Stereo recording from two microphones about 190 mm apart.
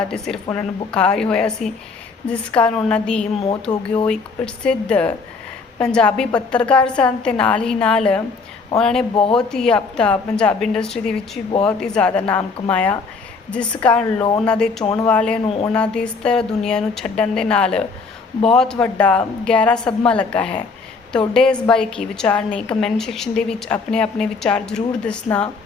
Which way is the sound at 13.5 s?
5° left (ahead or behind).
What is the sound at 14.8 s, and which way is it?
Speech, 20° left (ahead or behind).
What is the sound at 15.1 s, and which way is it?
A woman's voice, 5° left (ahead or behind).